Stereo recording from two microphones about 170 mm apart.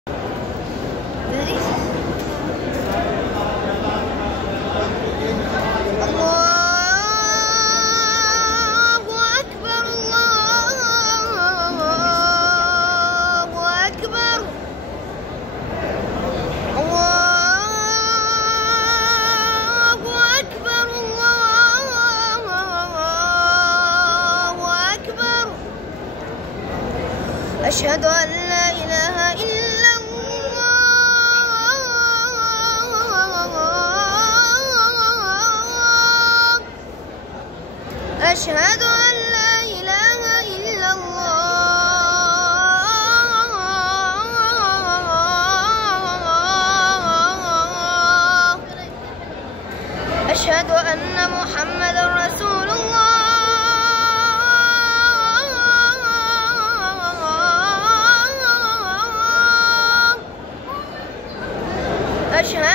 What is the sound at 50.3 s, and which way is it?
Vehicle, 5° right (ahead or behind).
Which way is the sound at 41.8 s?
20° right (ahead or behind).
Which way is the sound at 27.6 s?
15° right (ahead or behind).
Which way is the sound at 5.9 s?
15° right (ahead or behind).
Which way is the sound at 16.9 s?
15° right (ahead or behind).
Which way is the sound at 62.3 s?
10° right (ahead or behind).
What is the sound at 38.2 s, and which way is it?
Child singing, 15° right (ahead or behind).